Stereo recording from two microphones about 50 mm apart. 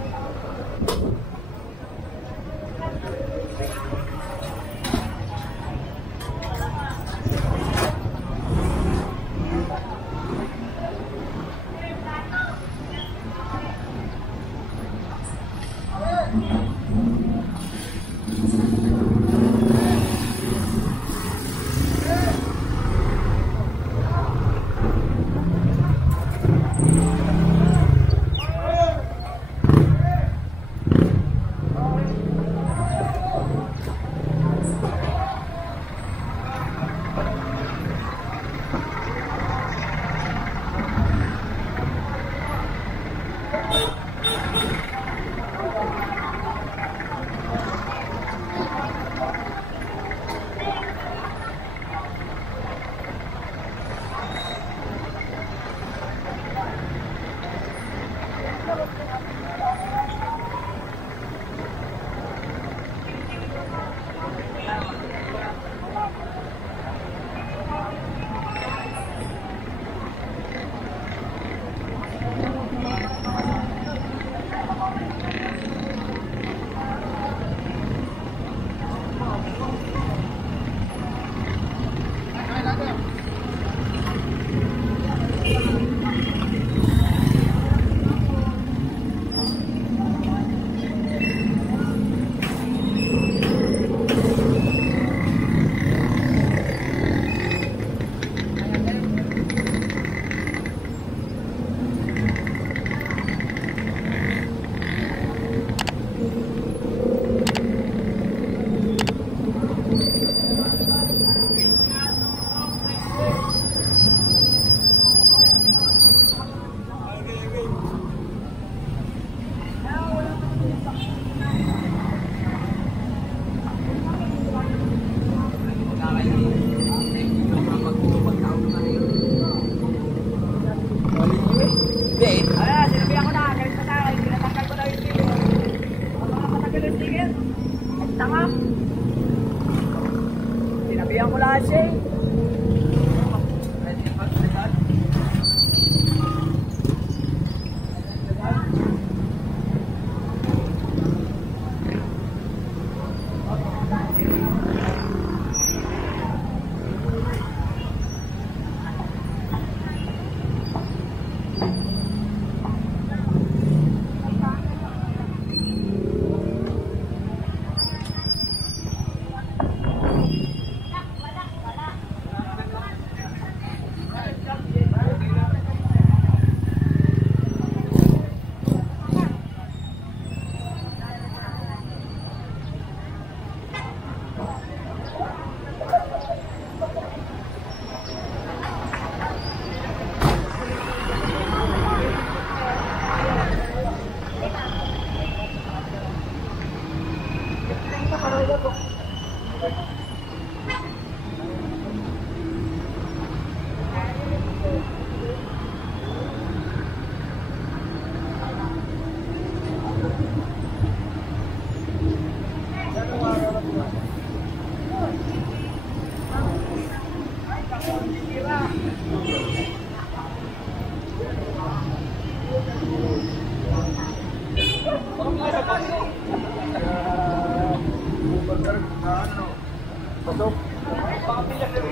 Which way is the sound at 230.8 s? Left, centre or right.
Left.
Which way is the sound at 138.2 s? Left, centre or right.
Centre.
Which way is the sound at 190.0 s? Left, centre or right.
Centre.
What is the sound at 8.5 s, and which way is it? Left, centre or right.
Vehicle, centre.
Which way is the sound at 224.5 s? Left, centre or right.
Centre.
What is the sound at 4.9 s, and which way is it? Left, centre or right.
Music, left.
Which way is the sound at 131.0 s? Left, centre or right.
Centre.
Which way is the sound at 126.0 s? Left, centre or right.
Left.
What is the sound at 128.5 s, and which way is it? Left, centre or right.
Vehicle, centre.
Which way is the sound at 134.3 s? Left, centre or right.
Centre.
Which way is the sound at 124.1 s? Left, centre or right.
Centre.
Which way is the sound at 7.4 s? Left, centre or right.
Centre.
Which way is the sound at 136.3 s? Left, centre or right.
Centre.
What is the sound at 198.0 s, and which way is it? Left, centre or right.
Vehicle, centre.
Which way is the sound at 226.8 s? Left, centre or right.
Centre.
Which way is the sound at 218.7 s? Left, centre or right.
Centre.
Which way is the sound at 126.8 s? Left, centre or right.
Centre.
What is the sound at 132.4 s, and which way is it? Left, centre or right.
Vehicle, centre.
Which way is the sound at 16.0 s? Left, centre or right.
Centre.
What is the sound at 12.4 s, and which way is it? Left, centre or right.
Vehicle, centre.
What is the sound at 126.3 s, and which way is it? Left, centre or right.
Vehicle, centre.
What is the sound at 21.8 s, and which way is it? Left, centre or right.
Vehicle, centre.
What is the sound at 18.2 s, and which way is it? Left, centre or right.
Vehicle, left.